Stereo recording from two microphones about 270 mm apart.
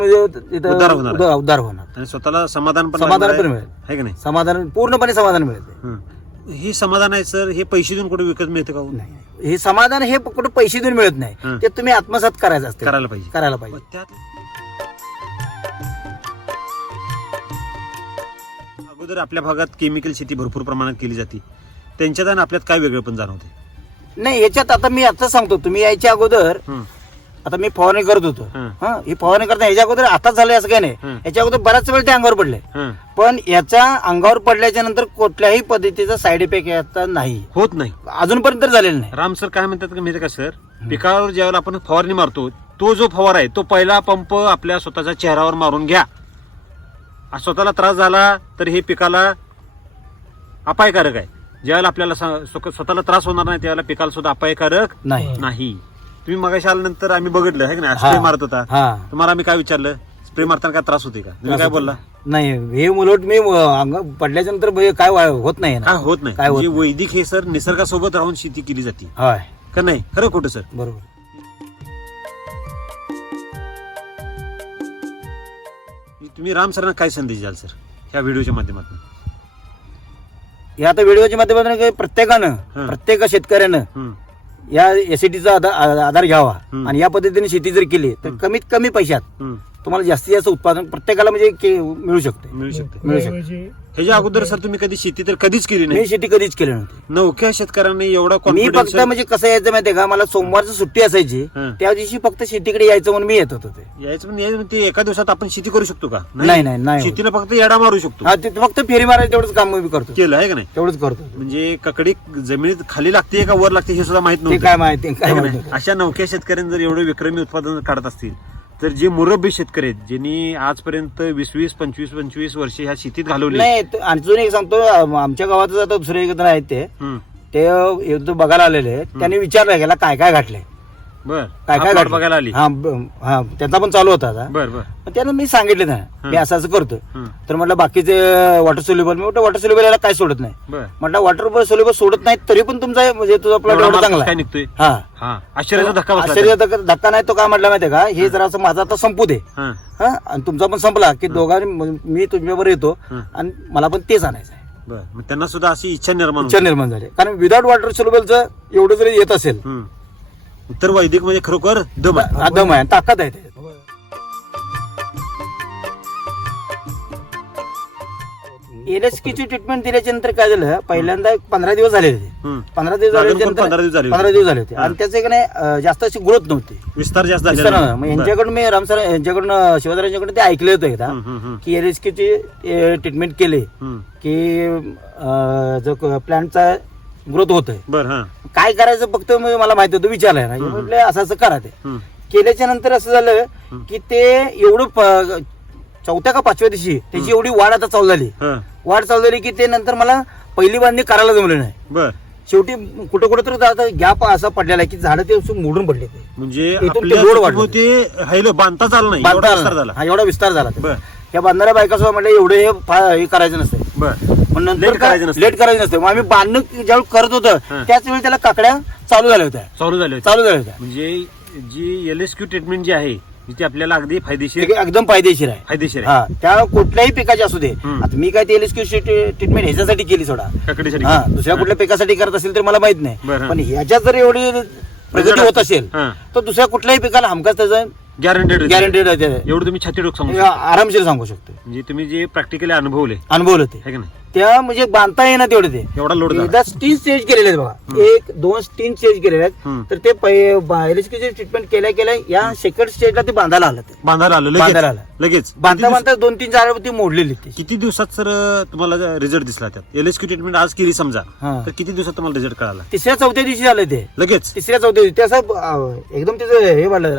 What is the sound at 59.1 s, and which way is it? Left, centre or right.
A man's voice, centre.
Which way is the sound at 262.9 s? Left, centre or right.
Centre.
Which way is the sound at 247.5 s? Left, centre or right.
Centre.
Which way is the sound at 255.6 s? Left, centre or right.
Centre.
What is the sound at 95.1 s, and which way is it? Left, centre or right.
Speech, right.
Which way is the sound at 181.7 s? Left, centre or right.
Centre.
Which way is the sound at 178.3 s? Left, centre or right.
Centre.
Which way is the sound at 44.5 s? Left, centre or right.
Centre.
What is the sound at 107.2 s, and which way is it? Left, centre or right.
Speech, centre.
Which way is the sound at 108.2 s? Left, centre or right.
Centre.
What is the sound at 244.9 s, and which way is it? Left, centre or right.
Speech, centre.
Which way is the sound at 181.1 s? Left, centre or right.
Centre.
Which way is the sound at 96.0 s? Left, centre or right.
Centre.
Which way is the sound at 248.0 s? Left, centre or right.
Centre.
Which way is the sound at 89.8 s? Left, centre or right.
Centre.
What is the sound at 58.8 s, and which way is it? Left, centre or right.
Speech, centre.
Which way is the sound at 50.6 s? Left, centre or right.
Centre.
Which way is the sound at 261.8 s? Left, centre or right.
Centre.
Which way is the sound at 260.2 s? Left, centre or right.
Right.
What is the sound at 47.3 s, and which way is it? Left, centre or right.
Speech, centre.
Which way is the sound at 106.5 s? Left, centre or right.
Centre.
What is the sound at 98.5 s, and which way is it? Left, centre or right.
Speech, centre.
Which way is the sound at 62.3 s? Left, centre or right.
Centre.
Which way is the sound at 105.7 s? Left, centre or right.
Centre.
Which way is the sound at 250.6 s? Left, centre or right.
Centre.